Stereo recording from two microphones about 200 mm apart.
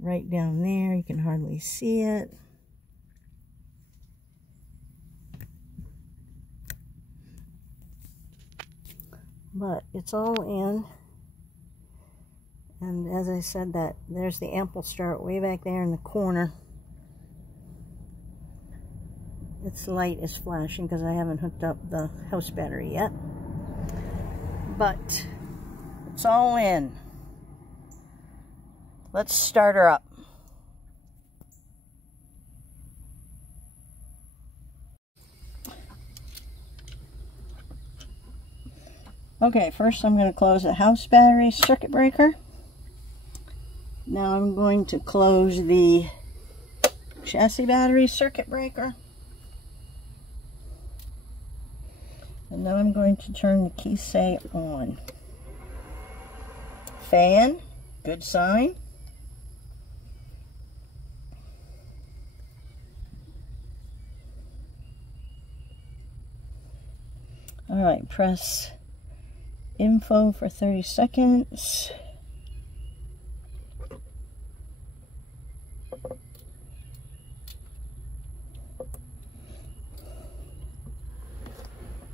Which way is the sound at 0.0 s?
5° right (ahead or behind).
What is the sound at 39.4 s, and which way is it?
Speech, 40° left (ahead or behind).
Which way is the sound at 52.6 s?
45° left (ahead or behind).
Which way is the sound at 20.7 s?
10° right (ahead or behind).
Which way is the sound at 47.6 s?
40° left (ahead or behind).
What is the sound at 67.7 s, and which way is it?
Speech, 35° left (ahead or behind).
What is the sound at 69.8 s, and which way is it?
Speech, 35° left (ahead or behind).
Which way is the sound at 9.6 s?
15° left (ahead or behind).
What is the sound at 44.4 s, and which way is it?
Speech, 20° left (ahead or behind).